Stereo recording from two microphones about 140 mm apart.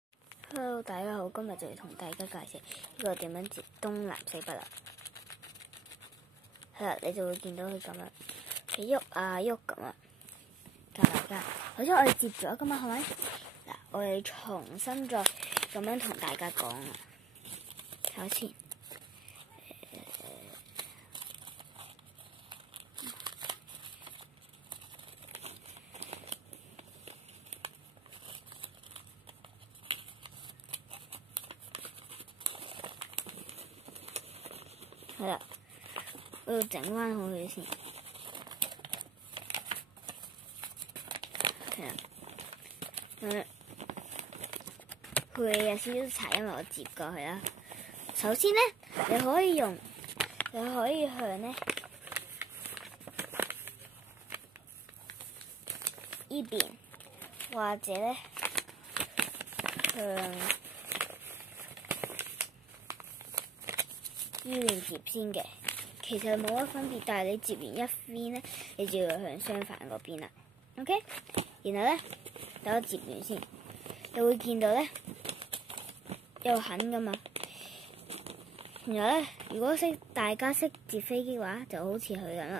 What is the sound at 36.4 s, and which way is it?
Speech, centre (ahead or behind).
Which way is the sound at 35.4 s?
40° right (ahead or behind).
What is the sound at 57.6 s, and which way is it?
Speech, centre (ahead or behind).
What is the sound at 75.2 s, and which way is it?
Crumpling, 40° right (ahead or behind).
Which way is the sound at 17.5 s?
45° right (ahead or behind).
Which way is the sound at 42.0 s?
50° right (ahead or behind).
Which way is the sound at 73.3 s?
45° right (ahead or behind).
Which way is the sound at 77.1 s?
45° right (ahead or behind).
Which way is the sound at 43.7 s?
55° right (ahead or behind).